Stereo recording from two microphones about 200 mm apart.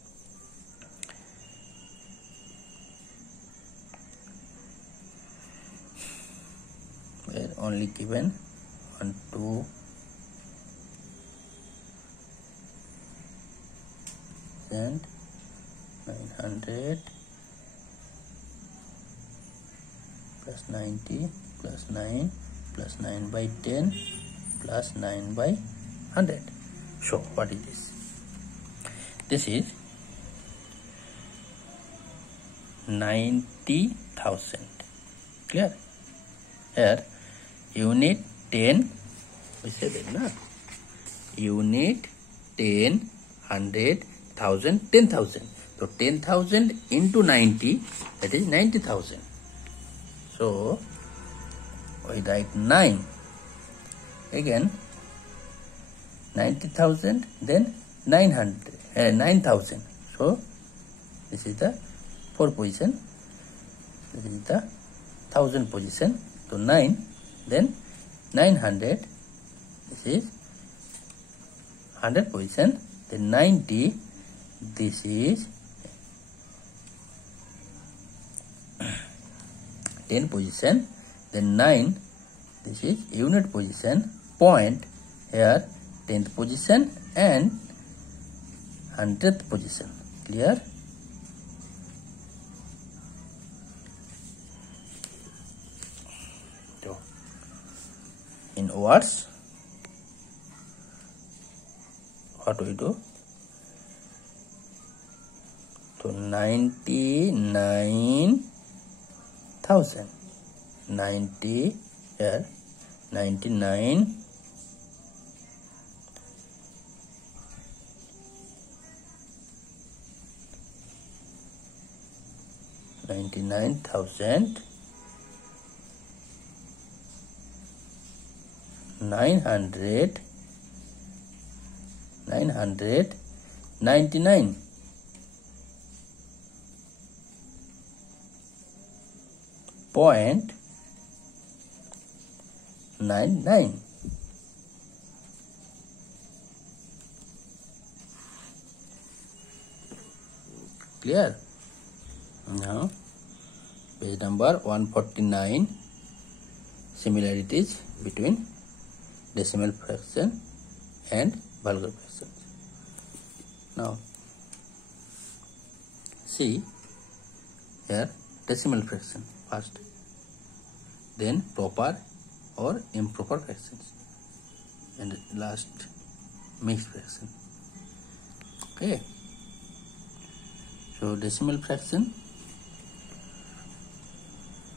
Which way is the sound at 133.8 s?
15° left (ahead or behind).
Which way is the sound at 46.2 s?
15° left (ahead or behind).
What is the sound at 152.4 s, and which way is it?
Speech, 25° left (ahead or behind).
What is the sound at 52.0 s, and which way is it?
Speech, 15° left (ahead or behind).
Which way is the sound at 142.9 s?
15° left (ahead or behind).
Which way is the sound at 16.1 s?
15° left (ahead or behind).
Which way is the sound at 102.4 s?
10° left (ahead or behind).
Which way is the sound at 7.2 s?
15° left (ahead or behind).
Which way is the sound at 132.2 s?
15° left (ahead or behind).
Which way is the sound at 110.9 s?
15° left (ahead or behind).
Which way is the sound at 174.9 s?
20° left (ahead or behind).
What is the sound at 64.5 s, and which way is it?
Speech, 15° left (ahead or behind).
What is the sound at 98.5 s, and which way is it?
Speech, 10° left (ahead or behind).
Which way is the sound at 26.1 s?
15° left (ahead or behind).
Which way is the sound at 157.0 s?
15° left (ahead or behind).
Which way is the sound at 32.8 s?
10° left (ahead or behind).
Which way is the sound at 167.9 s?
15° left (ahead or behind).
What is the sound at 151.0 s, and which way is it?
Speech, 25° left (ahead or behind).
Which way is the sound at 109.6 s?
15° left (ahead or behind).